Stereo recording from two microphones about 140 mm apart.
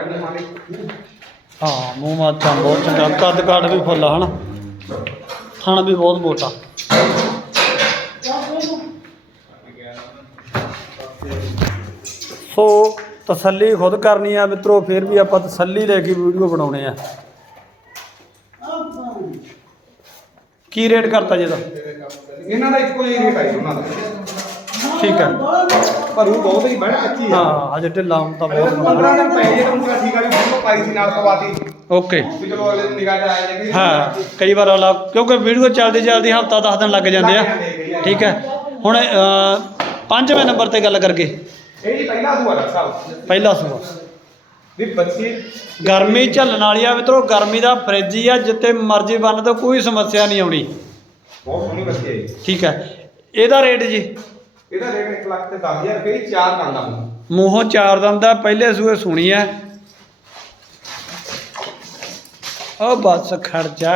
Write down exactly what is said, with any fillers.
ਹਾਂ ਮੂੰਹ ਮਾਚਾਂ ਬਹੁਤ ਚੰਗਾ, ਕੱਦ ਕਾਠ ਵੀ ਫੁੱਲ ਹਨ, ਥਣ ਵੀ ਬਹੁਤ ਮੋਟਾ। ਸੋ ਤਸੱਲੀ ਖੁਦ ਕਰਨੀ ਆ ਮਿੱਤਰੋ, ਫਿਰ ਵੀ ਆਪਾਂ ਤਸੱਲੀ ਲੈ ਕੇ ਵੀਡੀਓ ਬਣਾਉਣੇ ਆ। ਕੀ ਰੇਟ ਕਰਤਾ ਜੀ ਇਹਦਾ? ਇਹਨਾਂ ਦਾ ਇੱਕੋ ਹੀ ਰੇਟ ਹੈ ਉਹਨਾਂ ਦਾ। ਠੀਕ ਹੈ, ਪਰ ਉਹ ਬਹੁਤ ਹੀ ਬੜਾ ਕੱਚੀ ਆ। ਹਾਂ ਅਜੇ ਢਿੱਲਾ ਹੁਣ ਤਾਂ ਬਹੁਤ ਪੰਦਰਾਂ ਦਿਨ ਪਏ ਜੇ ਤੁਹਾਨੂੰ ਠੀਕ ਆ ਵੀ ਵੀਡੀਓ ਪਾਈ ਸੀ ਨਾਲ ਪਵਾਤੀ। ਓਕੇ ਵੀ ਚਲੋ ਅਗਲੇ ਦਿਨ ਨਿਗਾਹ ਚ ਆ ਜਾਏਗੀ। ਹਾਂ ਕਈ ਵਾਰ ਅਲਾ ਕਿਉਂਕਿ ਵੀਡੀਓ ਚੱਲਦੀ ਚੱਲਦੀ ਹਫਤਾ ਦਸ ਦਿਨ ਲੱਗ ਜਾਂਦੇ ਆ। ਠੀਕ ਹੈ, ਹੁਣ ਪੰਜਵੇਂ ਨੰਬਰ ਤੇ ਗੱਲ ਕਰਕੇ ਇਹ ਜੀ ਪਹਿਲਾ ਸੂਆ ਡਾਕਟਰ ਸਾਹਿਬ, ਪਹਿਲਾ ਸੂਆ ਵੀ ਬੱਚੀ ਗਰਮੀ ਝੱਲਣ ਵਾਲੀ ਆ ਮਿੱਤਰੋ, ਗਰਮੀ ਦਾ ਫਰਿੱਜ ਹੀ ਆ, ਜਿੱਥੇ ਮਰਜ਼ੀ ਬੰਨ ਤੋਂ ਕੋਈ ਸਮੱਸਿਆ ਨਹੀਂ ਆਉਣੀ। ਬਹੁਤ ਸੋਹਣੀ ਬੱਚੀ ਹੈ ਜੀ। ਠੀਕ ਹੈ, ਇਹਦਾ ਰੇਟ ਜੀ? ਇਹਦਾ ਰੇਟ ਇੱਕ ਲੱਖ ਤੇ ਦਸ ਹਜ਼ਾਰ ਰੁਪਏ। ਚਾਰ ਦੰਦ ਦਾ ਮੂੰਹੋਂ ਚਾਰ ਦੰਦ ਦਾ, ਪਹਿਲੇ ਸੂਏ ਸੁਣੀ ਹੈ। ਉਹ ਬਸ ਖੜ ਜਾ।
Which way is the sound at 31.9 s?
5° left (ahead or behind).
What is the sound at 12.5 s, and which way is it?
Bathtub, 10° right (ahead or behind).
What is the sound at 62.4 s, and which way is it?
Speech, 10° left (ahead or behind).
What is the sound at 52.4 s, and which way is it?
A man's voice, 5° left (ahead or behind).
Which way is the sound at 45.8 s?
5° left (ahead or behind).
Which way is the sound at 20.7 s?
5° right (ahead or behind).